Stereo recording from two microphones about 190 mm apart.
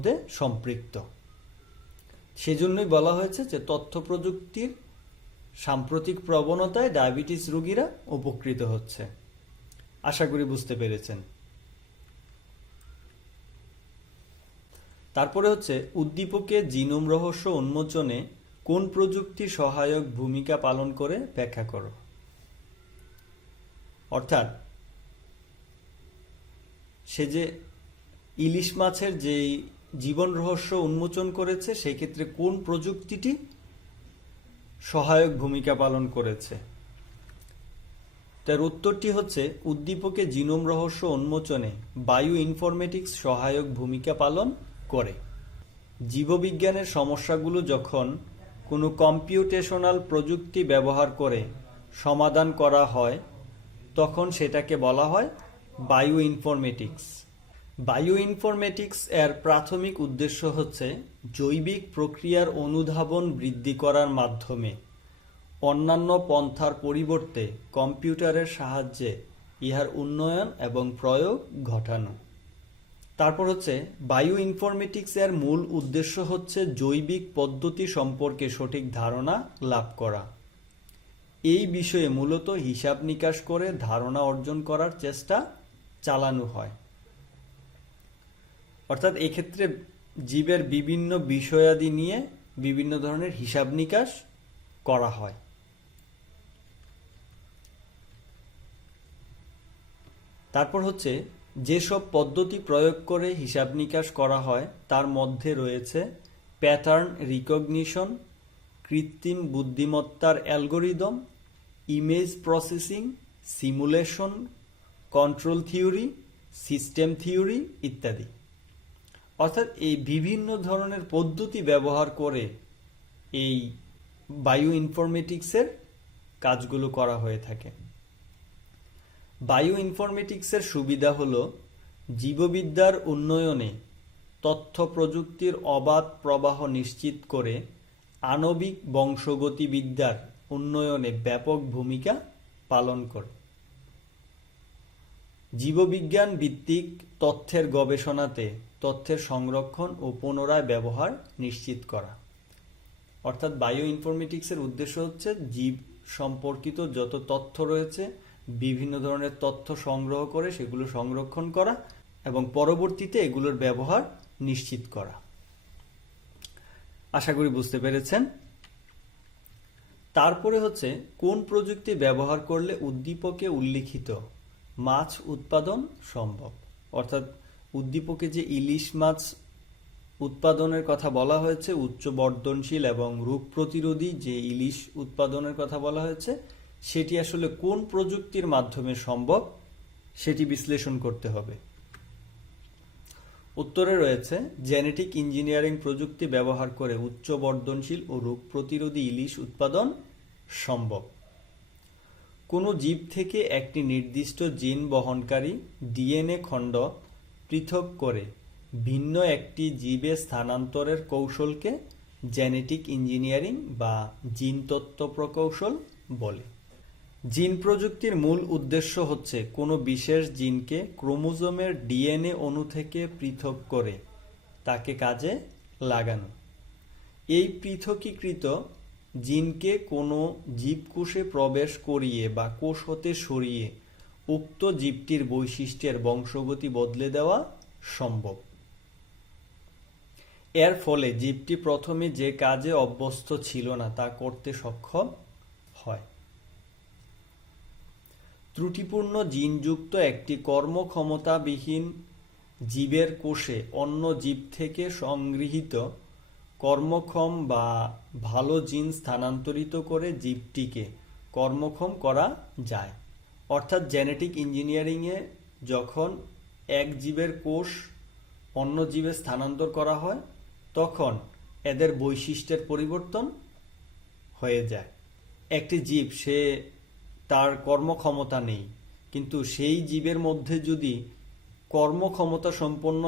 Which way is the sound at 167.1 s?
45° left (ahead or behind).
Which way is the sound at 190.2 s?
50° left (ahead or behind).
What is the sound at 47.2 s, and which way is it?
Speech, 40° left (ahead or behind).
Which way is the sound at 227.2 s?
40° left (ahead or behind).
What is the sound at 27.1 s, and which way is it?
A man's voice, 35° left (ahead or behind).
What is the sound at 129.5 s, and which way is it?
A man's voice, 40° left (ahead or behind).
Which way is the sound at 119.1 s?
40° left (ahead or behind).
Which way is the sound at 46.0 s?
35° left (ahead or behind).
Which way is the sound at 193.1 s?
35° left (ahead or behind).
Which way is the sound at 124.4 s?
40° left (ahead or behind).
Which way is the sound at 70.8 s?
35° left (ahead or behind).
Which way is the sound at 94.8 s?
40° left (ahead or behind).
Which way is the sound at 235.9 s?
40° left (ahead or behind).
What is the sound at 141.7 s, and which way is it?
Speech, 35° left (ahead or behind).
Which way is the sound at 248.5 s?
40° left (ahead or behind).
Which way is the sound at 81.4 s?
40° left (ahead or behind).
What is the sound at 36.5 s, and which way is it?
A man's voice, 40° left (ahead or behind).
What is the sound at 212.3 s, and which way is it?
A man's voice, 40° left (ahead or behind).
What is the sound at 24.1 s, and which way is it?
A man's voice, 40° left (ahead or behind).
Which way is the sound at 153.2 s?
40° left (ahead or behind).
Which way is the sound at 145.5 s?
40° left (ahead or behind).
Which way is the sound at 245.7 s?
40° left (ahead or behind).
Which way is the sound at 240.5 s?
40° left (ahead or behind).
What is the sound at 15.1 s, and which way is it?
Speech, 35° left (ahead or behind).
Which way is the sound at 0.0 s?
35° left (ahead or behind).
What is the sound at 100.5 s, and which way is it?
Speech, 35° left (ahead or behind).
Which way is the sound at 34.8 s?
40° left (ahead or behind).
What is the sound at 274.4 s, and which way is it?
A man's voice, 40° left (ahead or behind).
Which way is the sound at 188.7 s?
35° left (ahead or behind).